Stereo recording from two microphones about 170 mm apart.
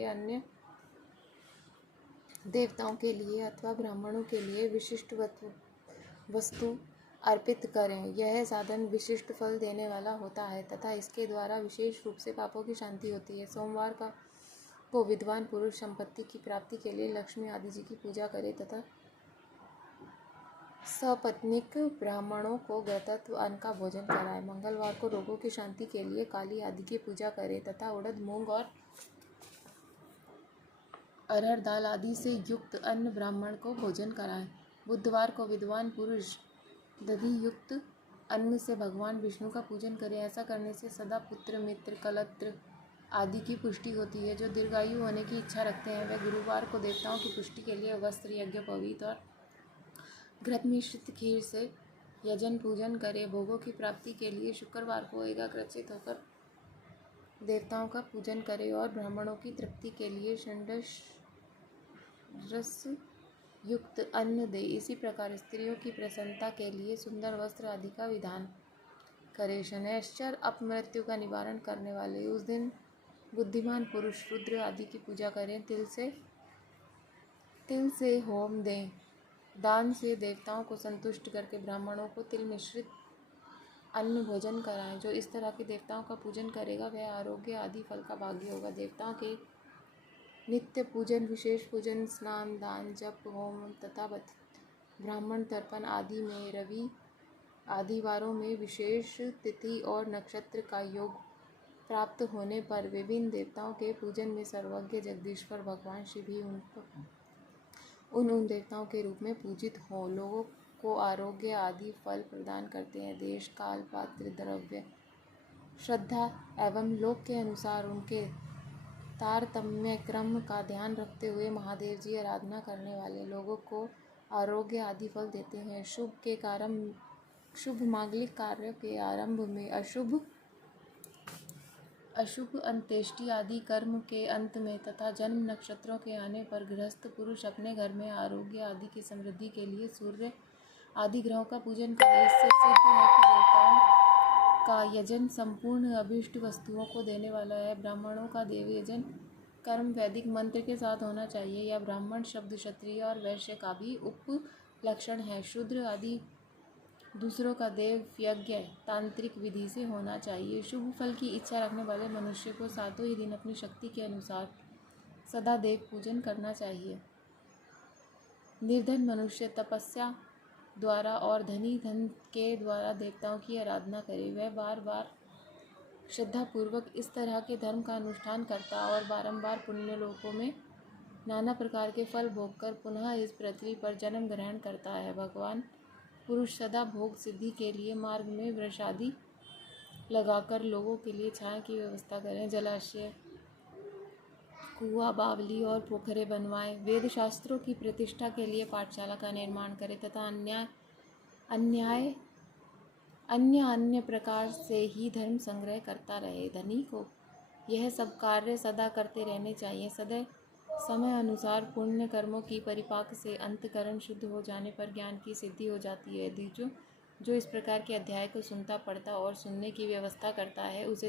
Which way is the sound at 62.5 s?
25° left (ahead or behind).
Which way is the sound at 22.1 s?
20° left (ahead or behind).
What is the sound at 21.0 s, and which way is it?
A woman's voice, 20° left (ahead or behind).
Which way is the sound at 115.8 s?
25° left (ahead or behind).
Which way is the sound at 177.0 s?
30° left (ahead or behind).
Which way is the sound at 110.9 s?
25° left (ahead or behind).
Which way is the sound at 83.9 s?
25° left (ahead or behind).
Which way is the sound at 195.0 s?
35° left (ahead or behind).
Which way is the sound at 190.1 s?
35° left (ahead or behind).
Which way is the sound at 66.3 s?
25° left (ahead or behind).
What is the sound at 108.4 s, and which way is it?
A woman's voice, 25° left (ahead or behind).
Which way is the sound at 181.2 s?
30° left (ahead or behind).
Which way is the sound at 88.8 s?
30° left (ahead or behind).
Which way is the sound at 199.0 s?
35° left (ahead or behind).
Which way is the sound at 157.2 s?
30° left (ahead or behind).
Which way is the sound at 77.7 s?
25° left (ahead or behind).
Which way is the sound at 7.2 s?
20° left (ahead or behind).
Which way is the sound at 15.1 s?
20° left (ahead or behind).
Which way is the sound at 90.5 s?
20° left (ahead or behind).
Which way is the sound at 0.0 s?
25° left (ahead or behind).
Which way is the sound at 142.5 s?
50° left (ahead or behind).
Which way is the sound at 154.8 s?
30° left (ahead or behind).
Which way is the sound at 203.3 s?
35° left (ahead or behind).